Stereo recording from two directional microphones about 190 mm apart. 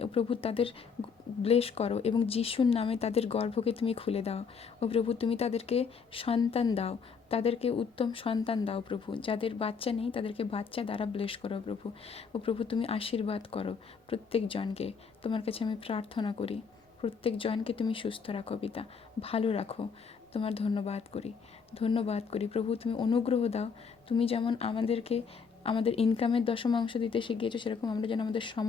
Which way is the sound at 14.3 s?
30° left (ahead or behind).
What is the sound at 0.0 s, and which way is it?
Speech, 30° left (ahead or behind).